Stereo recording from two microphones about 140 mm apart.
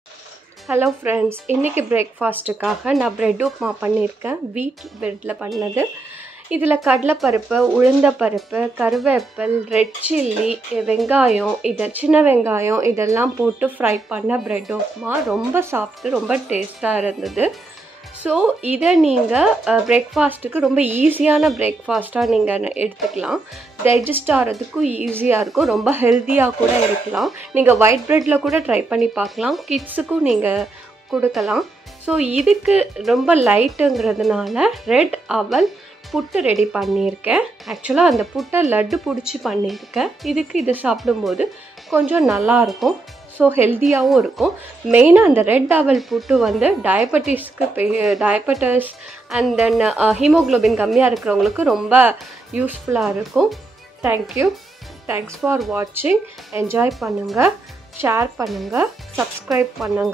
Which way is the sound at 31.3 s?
Centre (ahead or behind).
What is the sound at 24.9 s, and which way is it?
A woman's voice, 15° right (ahead or behind).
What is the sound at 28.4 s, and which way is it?
Speech, centre (ahead or behind).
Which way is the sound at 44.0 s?
Centre (ahead or behind).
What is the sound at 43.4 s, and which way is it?
Speech, 15° right (ahead or behind).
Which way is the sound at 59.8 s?
Centre (ahead or behind).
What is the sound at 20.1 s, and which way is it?
A woman's voice, 15° right (ahead or behind).